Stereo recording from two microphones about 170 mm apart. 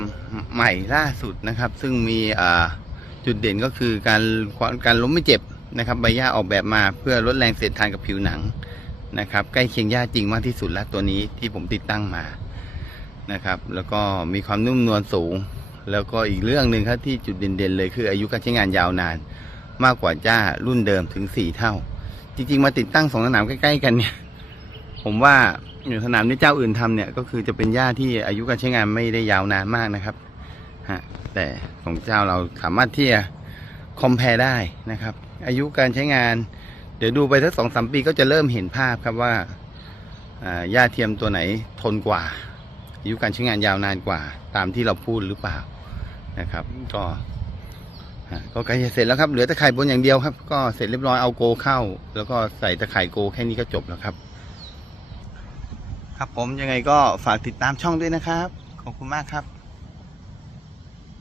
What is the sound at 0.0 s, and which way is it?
Speech, 15° left (ahead or behind).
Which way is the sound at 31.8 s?
10° right (ahead or behind).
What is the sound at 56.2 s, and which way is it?
Speech, centre (ahead or behind).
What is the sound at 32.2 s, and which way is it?
Speech, 5° left (ahead or behind).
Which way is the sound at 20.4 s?
10° left (ahead or behind).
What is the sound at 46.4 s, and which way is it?
Speech, 15° left (ahead or behind).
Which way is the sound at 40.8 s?
15° left (ahead or behind).